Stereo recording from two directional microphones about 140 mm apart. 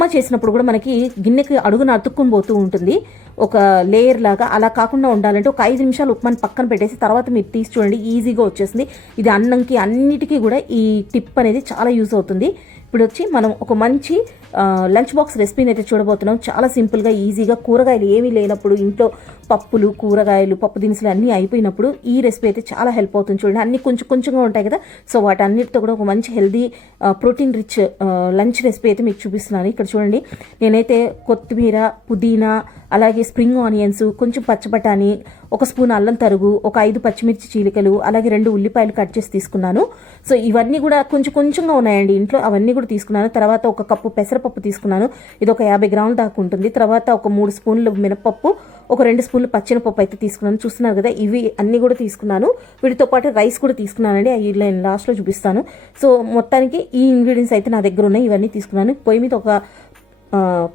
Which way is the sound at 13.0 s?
20° left (ahead or behind).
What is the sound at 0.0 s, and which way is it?
Speech, 15° left (ahead or behind).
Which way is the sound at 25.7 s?
20° left (ahead or behind).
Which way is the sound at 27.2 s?
35° left (ahead or behind).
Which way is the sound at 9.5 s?
20° left (ahead or behind).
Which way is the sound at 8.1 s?
5° left (ahead or behind).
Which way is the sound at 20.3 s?
25° left (ahead or behind).